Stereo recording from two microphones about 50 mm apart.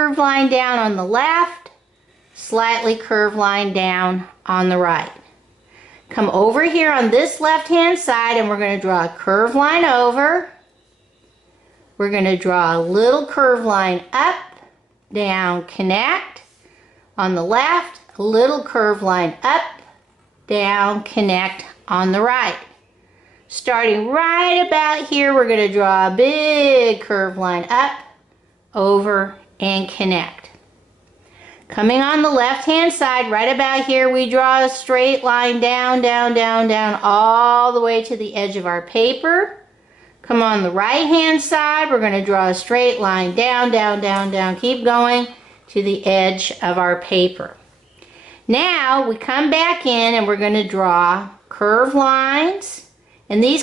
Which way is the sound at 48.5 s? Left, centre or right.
Right.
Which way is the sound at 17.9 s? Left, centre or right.
Centre.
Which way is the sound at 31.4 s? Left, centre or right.
Right.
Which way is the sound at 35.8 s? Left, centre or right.
Right.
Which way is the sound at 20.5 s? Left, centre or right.
Centre.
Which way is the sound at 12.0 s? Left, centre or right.
Right.